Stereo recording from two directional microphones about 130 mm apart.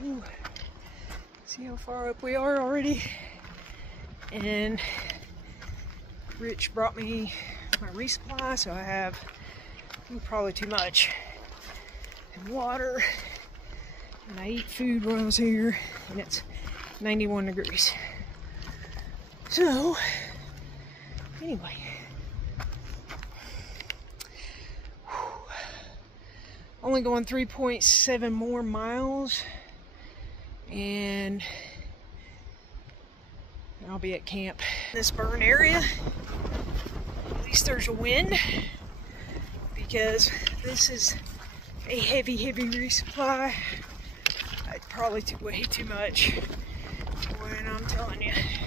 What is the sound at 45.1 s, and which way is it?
Speech, 15° left (ahead or behind).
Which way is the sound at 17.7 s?
25° left (ahead or behind).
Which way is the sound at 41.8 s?
15° left (ahead or behind).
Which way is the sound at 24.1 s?
5° left (ahead or behind).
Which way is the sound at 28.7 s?
15° left (ahead or behind).